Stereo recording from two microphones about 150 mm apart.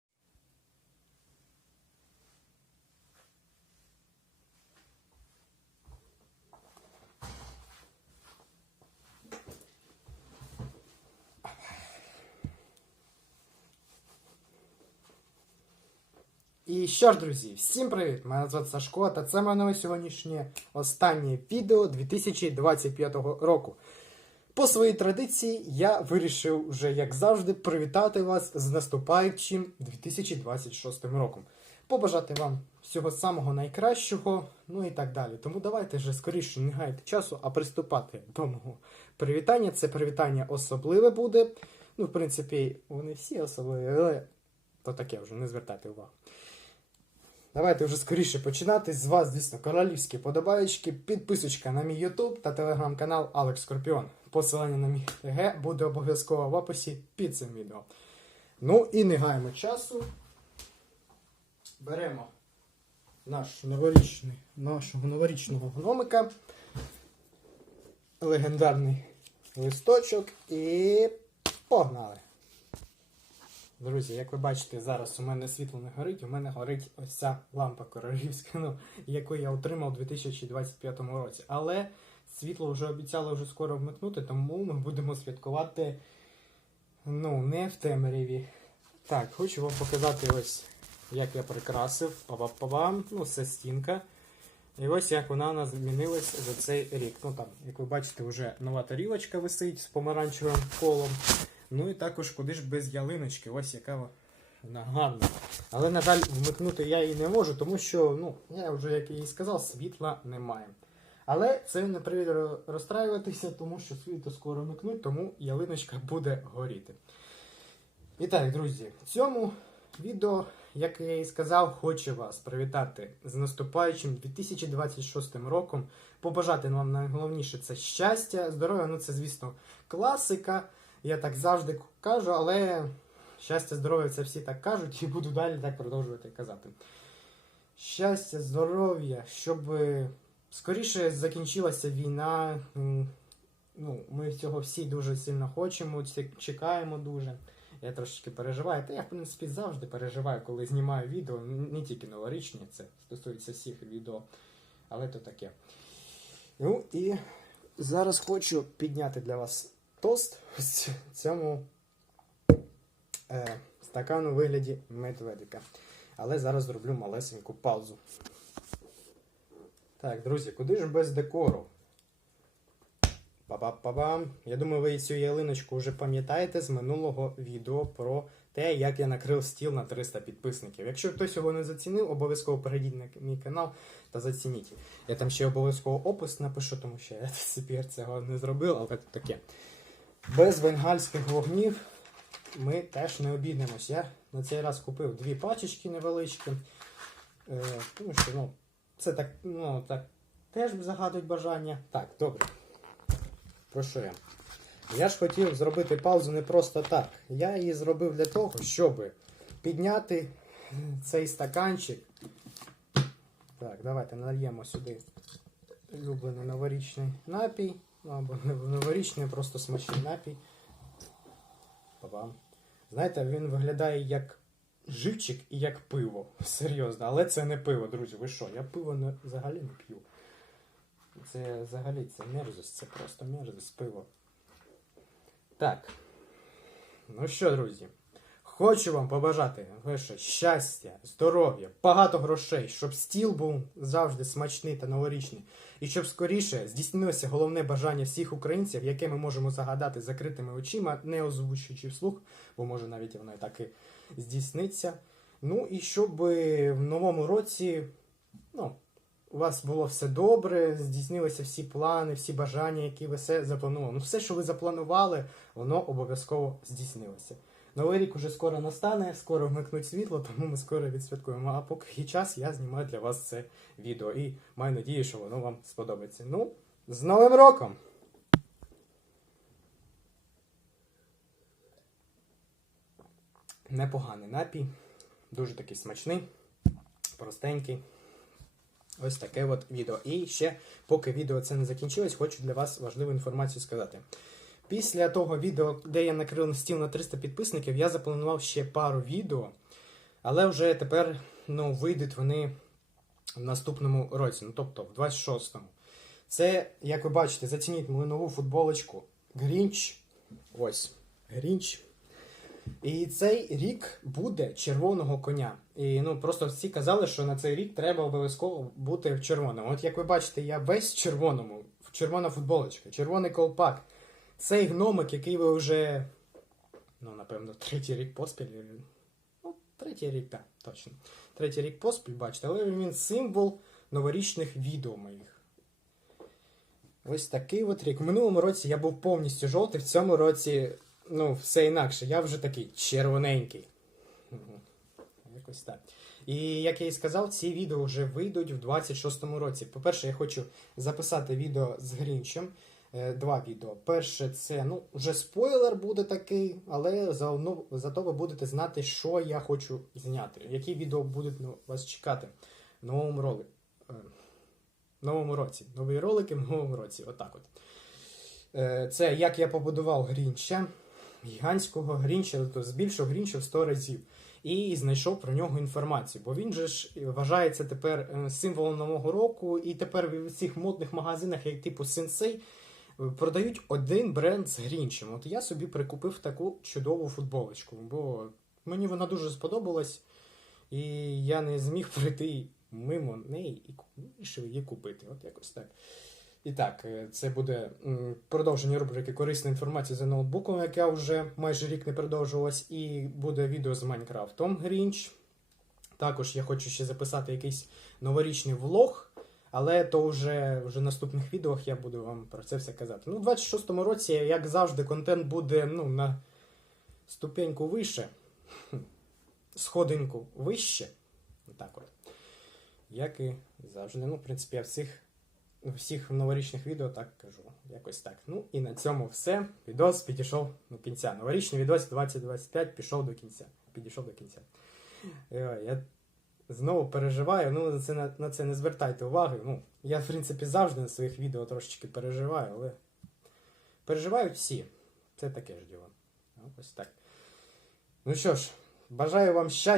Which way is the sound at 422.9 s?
5° left (ahead or behind).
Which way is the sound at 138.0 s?
10° left (ahead or behind).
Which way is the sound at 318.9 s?
15° left (ahead or behind).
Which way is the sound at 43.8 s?
15° left (ahead or behind).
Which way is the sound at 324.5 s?
15° left (ahead or behind).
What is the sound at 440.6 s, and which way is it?
Speech, 15° left (ahead or behind).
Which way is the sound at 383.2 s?
40° left (ahead or behind).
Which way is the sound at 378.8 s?
15° left (ahead or behind).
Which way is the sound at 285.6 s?
15° left (ahead or behind).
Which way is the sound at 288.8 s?
20° left (ahead or behind).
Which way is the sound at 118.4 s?
10° left (ahead or behind).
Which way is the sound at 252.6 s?
15° left (ahead or behind).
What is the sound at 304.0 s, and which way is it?
Speech, 10° left (ahead or behind).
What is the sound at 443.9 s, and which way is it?
Speech, 15° left (ahead or behind).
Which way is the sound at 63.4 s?
45° left (ahead or behind).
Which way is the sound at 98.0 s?
20° left (ahead or behind).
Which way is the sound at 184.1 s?
20° left (ahead or behind).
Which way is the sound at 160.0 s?
20° left (ahead or behind).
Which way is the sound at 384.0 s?
10° left (ahead or behind).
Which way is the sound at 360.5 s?
10° left (ahead or behind).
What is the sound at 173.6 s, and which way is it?
Speech, 20° left (ahead or behind).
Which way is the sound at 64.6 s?
65° left (ahead or behind).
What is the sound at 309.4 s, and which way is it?
Speech, 35° right (ahead or behind).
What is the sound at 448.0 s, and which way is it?
Speech, 15° left (ahead or behind).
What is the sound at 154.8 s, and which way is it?
Speech, 10° left (ahead or behind).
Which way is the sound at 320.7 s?
10° left (ahead or behind).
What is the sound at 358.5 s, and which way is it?
Speech, 15° left (ahead or behind).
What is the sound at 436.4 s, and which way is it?
Speech, 10° left (ahead or behind).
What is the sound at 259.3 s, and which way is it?
Speech, 15° left (ahead or behind).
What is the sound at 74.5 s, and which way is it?
Speech, 15° left (ahead or behind).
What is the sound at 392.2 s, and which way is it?
Speech, 10° left (ahead or behind).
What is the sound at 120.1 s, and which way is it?
Speech, 10° left (ahead or behind).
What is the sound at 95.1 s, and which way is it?
Speech, 45° right (ahead or behind).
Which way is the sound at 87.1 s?
10° left (ahead or behind).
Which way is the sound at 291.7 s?
20° left (ahead or behind).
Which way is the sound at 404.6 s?
40° right (ahead or behind).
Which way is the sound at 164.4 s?
20° left (ahead or behind).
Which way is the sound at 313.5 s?
10° left (ahead or behind).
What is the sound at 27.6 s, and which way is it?
Speech, 15° left (ahead or behind).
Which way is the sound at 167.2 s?
20° left (ahead or behind).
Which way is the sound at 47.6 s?
20° left (ahead or behind).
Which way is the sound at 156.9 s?
20° left (ahead or behind).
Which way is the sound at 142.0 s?
10° left (ahead or behind).